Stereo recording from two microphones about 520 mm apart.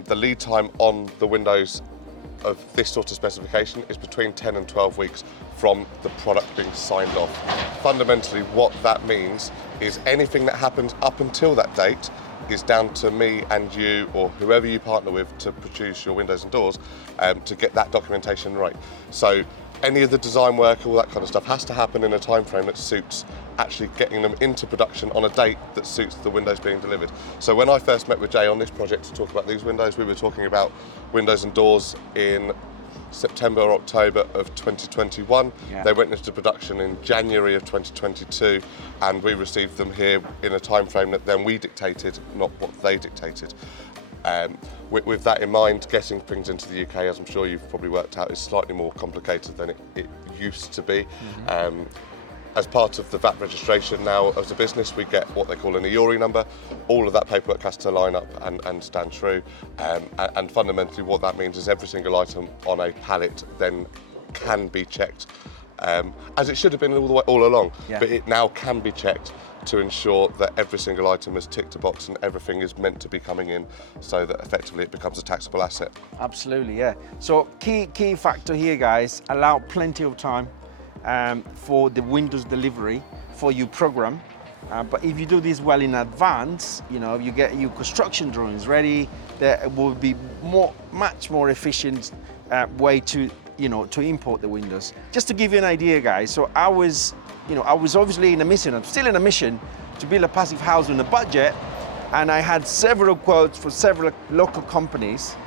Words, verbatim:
The lead time on the windows of this sort of specification is between ten and twelve weeks from the product being signed off. Fundamentally, what that means is anything that happens up until that date is down to me and you, or whoever you partner with to produce your windows and doors, um, to get that documentation right. So any of the design work, all that kind of stuff, has to happen in a time frame that suits actually getting them into production on a date that suits the windows being delivered. So when I first met with Jay on this project to talk about these windows, we were talking about windows and doors in September or October of twenty twenty-one. Yeah. They went into production in January of twenty twenty-two, and we received them here in a time frame that then we dictated, not what they dictated. Um, with, with that in mind, getting things into the U K, as I'm sure you've probably worked out, is slightly more complicated than it, it used to be. Mm-hmm. um, As part of the V A T registration now, as a business, we get what they call an I O R I number. All of that paperwork has to line up and, and stand true. Um, and, and fundamentally what that means is every single item on a pallet then can be checked, um, as it should have been all the way all along. Yeah. But it now can be checked to ensure that every single item has ticked a box and everything is meant to be coming in, so that effectively it becomes a taxable asset. Absolutely, yeah. So key, key factor here, guys, allow plenty of time Um, for the windows delivery for your program, uh, but if you do this well in advance, you know, you get your construction drawings ready, that will be more, much more efficient uh, way to, you know, to import the windows. Just to give you an idea, guys, so I was, you know, I was obviously in a mission, I'm still in a mission to build a passive house on a budget, and I had several quotes for several local companies.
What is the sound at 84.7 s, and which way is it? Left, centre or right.
A man's voice, right.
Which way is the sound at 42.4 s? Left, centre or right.
Left.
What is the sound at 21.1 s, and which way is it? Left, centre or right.
Speech, left.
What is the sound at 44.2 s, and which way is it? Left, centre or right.
Speech, left.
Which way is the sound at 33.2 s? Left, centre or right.
Left.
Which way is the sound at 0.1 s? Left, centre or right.
Left.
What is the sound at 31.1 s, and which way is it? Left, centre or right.
Speech, left.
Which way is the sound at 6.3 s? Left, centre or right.
Left.